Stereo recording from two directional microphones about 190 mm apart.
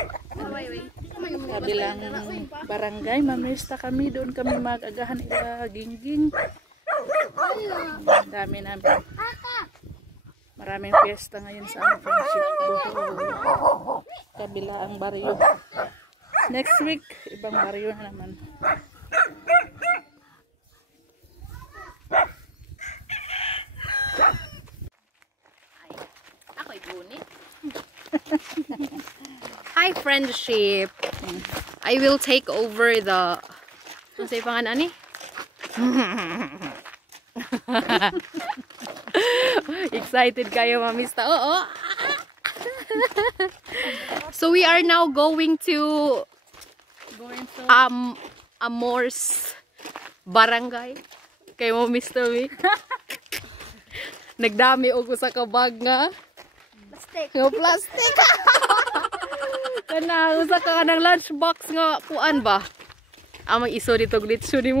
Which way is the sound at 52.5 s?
15° right (ahead or behind).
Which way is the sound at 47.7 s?
5° left (ahead or behind).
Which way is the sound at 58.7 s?
15° left (ahead or behind).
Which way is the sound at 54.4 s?
10° left (ahead or behind).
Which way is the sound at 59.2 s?
Centre (ahead or behind).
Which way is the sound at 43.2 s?
15° right (ahead or behind).